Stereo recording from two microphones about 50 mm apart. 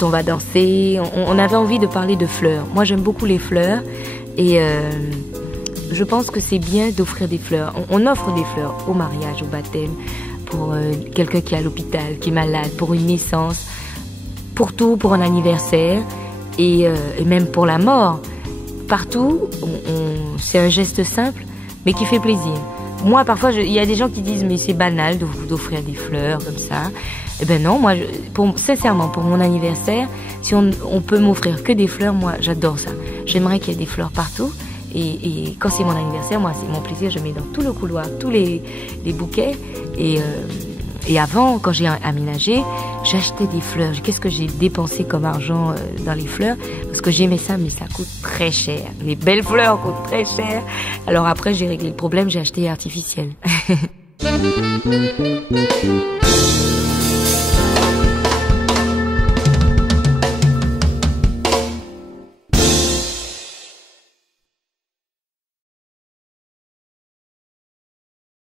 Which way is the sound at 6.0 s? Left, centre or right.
Left.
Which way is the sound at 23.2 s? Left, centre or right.
Left.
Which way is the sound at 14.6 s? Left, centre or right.
Left.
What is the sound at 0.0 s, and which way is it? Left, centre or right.
Speech, left.